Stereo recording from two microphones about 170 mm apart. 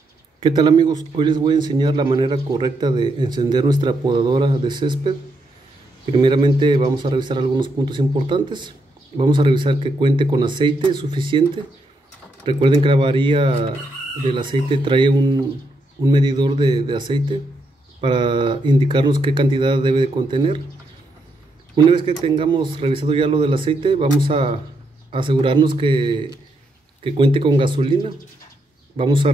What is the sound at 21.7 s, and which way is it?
Speech, 30° right (ahead or behind).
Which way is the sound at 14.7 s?
30° right (ahead or behind).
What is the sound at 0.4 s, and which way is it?
A man's voice, 25° right (ahead or behind).